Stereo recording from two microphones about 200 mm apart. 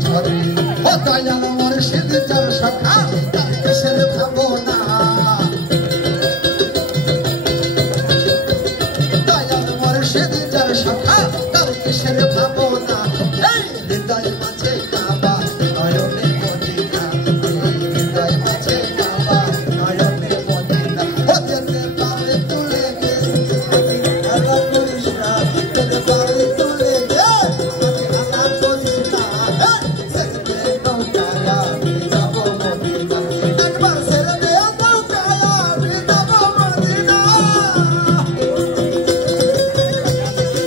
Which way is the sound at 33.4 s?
30° left (ahead or behind).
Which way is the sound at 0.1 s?
45° left (ahead or behind).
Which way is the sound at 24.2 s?
35° left (ahead or behind).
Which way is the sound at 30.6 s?
30° left (ahead or behind).